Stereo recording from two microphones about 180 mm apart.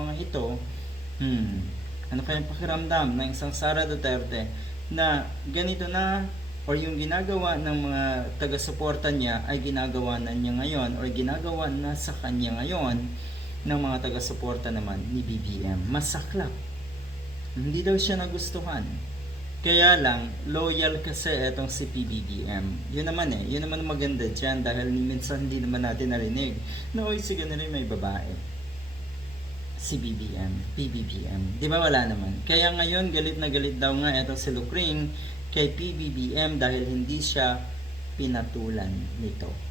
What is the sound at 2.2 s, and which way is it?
Speech, 20° right (ahead or behind).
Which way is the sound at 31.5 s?
20° right (ahead or behind).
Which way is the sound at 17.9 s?
20° right (ahead or behind).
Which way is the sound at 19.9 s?
20° right (ahead or behind).